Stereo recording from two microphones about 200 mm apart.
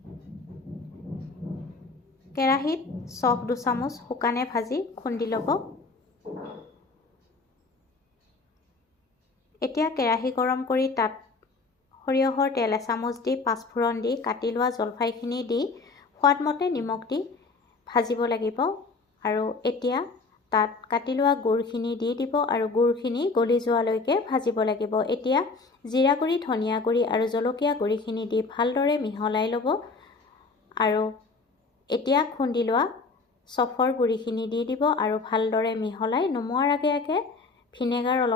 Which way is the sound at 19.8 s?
20° left (ahead or behind).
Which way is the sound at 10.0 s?
15° left (ahead or behind).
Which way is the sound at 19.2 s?
20° left (ahead or behind).